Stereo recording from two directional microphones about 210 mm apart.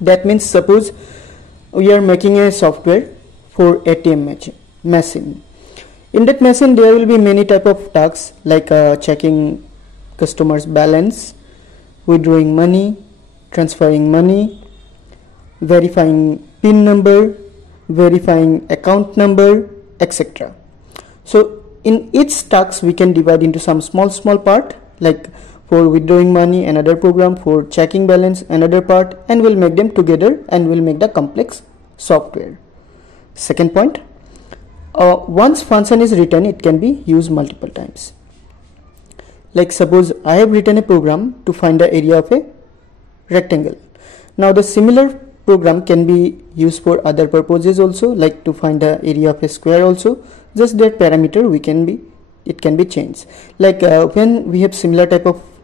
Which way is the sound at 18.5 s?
35° left (ahead or behind).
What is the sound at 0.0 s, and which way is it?
A man's voice, 30° left (ahead or behind).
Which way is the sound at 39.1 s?
30° left (ahead or behind).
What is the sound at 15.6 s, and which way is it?
Speech, 35° left (ahead or behind).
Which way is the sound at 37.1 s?
25° left (ahead or behind).